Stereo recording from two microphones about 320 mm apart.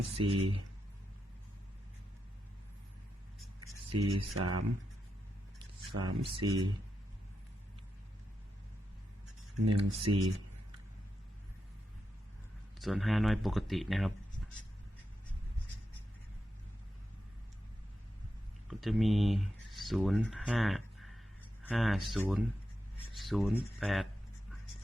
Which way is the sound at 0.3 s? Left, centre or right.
Centre.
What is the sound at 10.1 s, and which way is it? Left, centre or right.
Speech, right.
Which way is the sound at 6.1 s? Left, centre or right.
Centre.